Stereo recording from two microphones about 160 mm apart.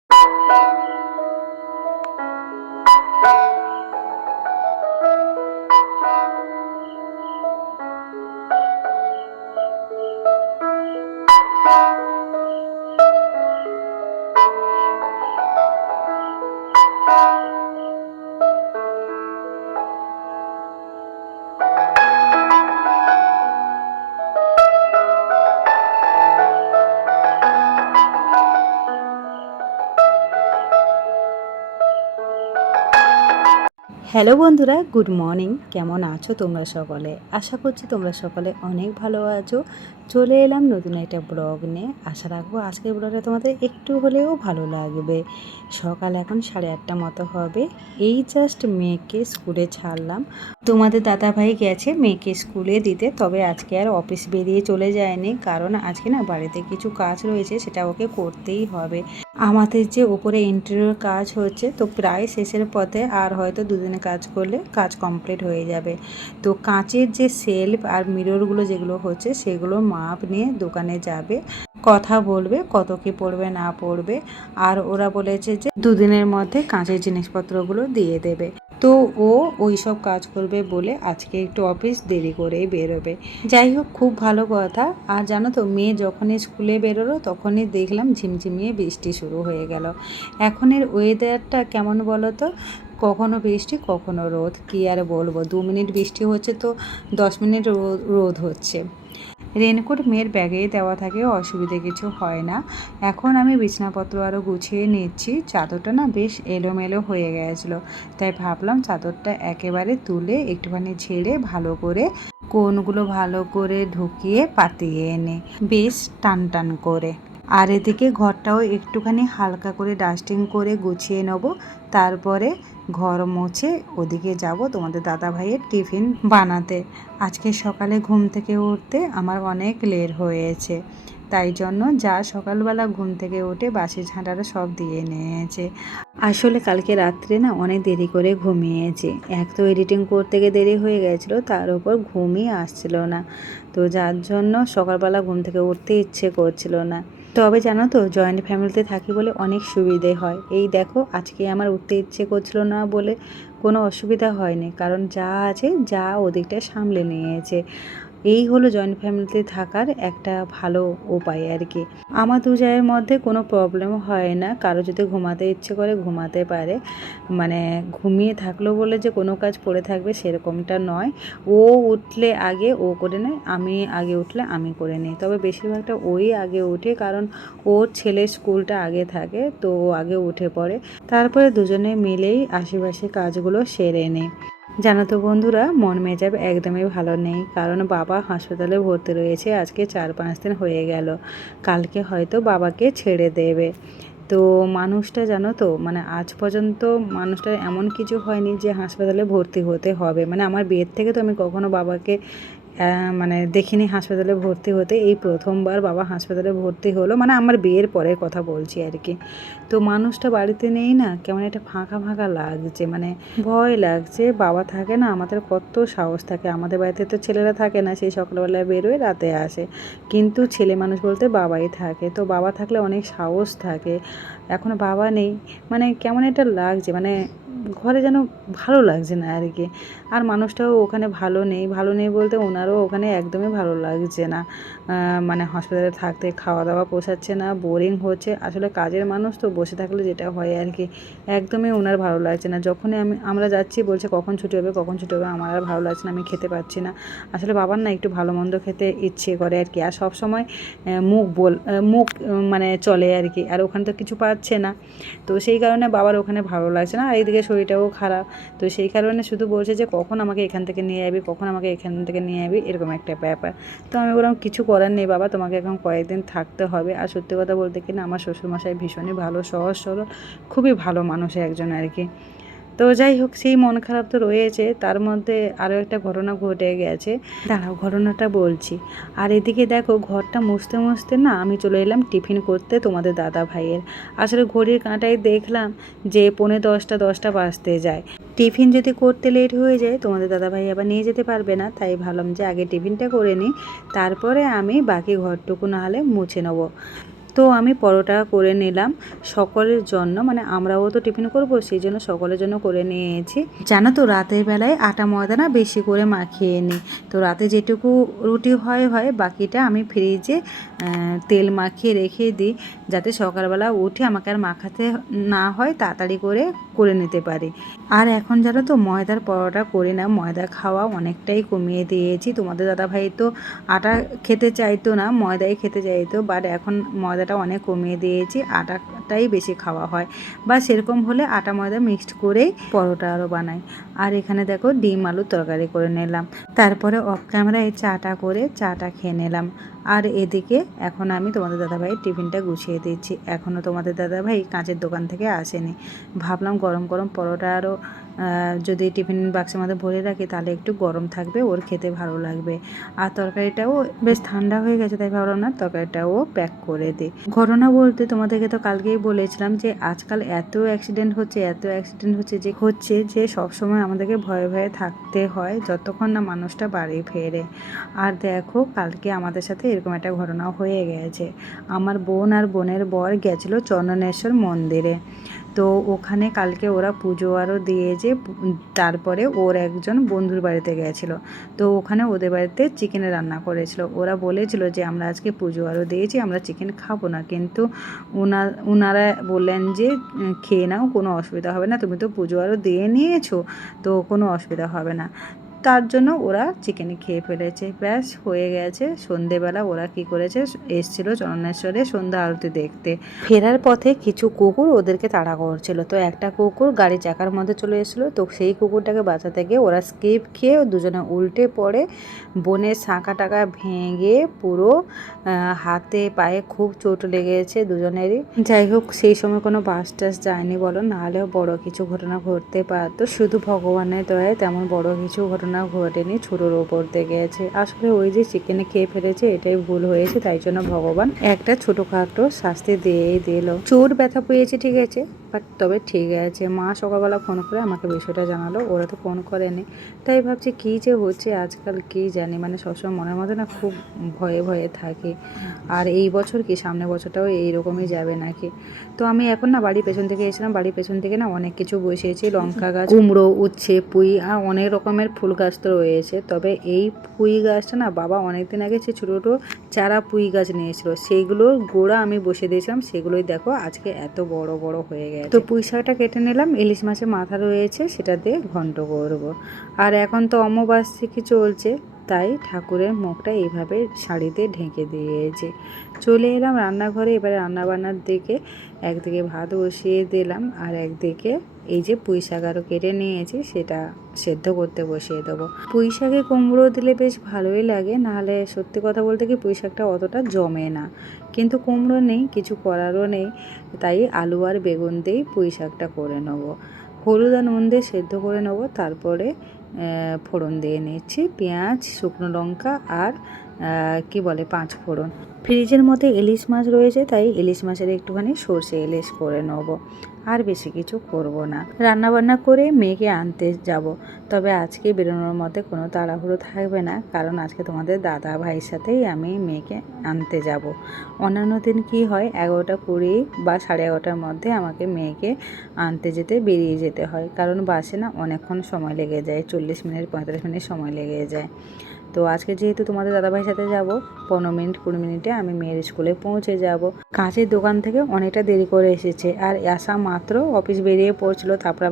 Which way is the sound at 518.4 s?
15° right (ahead or behind).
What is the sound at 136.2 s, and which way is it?
Speech, 20° right (ahead or behind).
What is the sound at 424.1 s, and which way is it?
Speech, 30° right (ahead or behind).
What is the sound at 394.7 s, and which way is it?
Speech, 10° right (ahead or behind).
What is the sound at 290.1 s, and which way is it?
Speech, 15° right (ahead or behind).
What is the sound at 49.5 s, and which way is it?
A woman's voice, 30° right (ahead or behind).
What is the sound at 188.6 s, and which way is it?
Speech, 15° right (ahead or behind).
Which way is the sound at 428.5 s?
15° right (ahead or behind).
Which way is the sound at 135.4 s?
45° right (ahead or behind).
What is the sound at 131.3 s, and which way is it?
Speech, 25° right (ahead or behind).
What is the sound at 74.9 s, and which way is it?
A woman's voice, 30° right (ahead or behind).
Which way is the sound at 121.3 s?
5° right (ahead or behind).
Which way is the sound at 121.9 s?
25° right (ahead or behind).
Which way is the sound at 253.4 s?
10° right (ahead or behind).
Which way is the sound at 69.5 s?
20° right (ahead or behind).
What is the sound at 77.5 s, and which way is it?
Speech, 15° right (ahead or behind).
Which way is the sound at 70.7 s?
35° right (ahead or behind).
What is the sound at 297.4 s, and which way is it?
Speech, 15° right (ahead or behind).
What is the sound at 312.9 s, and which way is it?
A woman's voice, 15° right (ahead or behind).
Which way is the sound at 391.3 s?
10° right (ahead or behind).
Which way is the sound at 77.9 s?
30° right (ahead or behind).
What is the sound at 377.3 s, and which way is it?
Speech, 15° right (ahead or behind).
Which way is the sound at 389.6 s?
Centre (ahead or behind).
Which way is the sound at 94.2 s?
35° right (ahead or behind).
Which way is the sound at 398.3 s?
10° left (ahead or behind).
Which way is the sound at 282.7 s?
10° right (ahead or behind).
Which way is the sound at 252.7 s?
50° right (ahead or behind).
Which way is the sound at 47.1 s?
35° right (ahead or behind).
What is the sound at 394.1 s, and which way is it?
Speech, centre (ahead or behind).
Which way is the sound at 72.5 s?
35° right (ahead or behind).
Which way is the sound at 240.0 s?
10° right (ahead or behind).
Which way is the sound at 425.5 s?
20° right (ahead or behind).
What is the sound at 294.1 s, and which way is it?
Speech, 10° right (ahead or behind).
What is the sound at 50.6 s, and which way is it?
A woman's voice, 40° right (ahead or behind).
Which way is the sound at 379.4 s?
10° right (ahead or behind).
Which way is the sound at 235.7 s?
15° right (ahead or behind).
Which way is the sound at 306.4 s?
20° right (ahead or behind).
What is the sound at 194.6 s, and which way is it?
Speech, 15° right (ahead or behind).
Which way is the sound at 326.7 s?
5° right (ahead or behind).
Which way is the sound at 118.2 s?
25° right (ahead or behind).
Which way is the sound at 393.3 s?
5° left (ahead or behind).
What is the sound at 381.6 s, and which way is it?
Speech, 10° right (ahead or behind).